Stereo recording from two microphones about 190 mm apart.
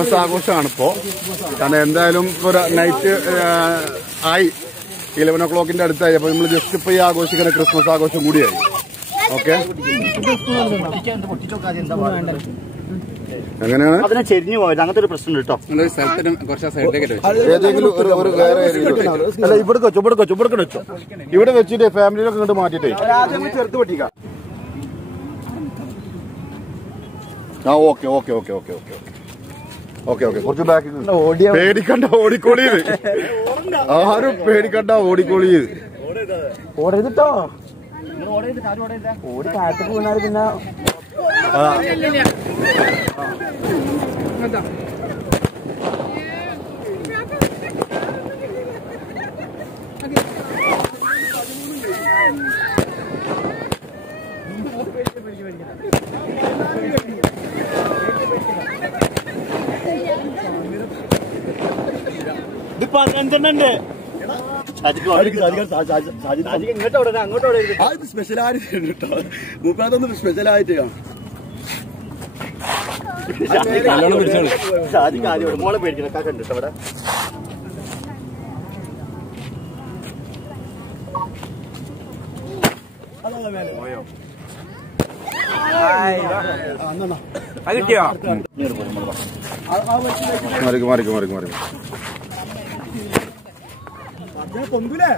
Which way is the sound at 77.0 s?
20° right (ahead or behind).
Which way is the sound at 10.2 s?
35° right (ahead or behind).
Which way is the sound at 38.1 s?
50° left (ahead or behind).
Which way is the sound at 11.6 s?
20° right (ahead or behind).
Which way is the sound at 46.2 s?
65° left (ahead or behind).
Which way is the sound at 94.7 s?
65° left (ahead or behind).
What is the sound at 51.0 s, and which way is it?
Slosh, 60° left (ahead or behind).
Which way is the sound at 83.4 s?
45° left (ahead or behind).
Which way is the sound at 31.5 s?
5° right (ahead or behind).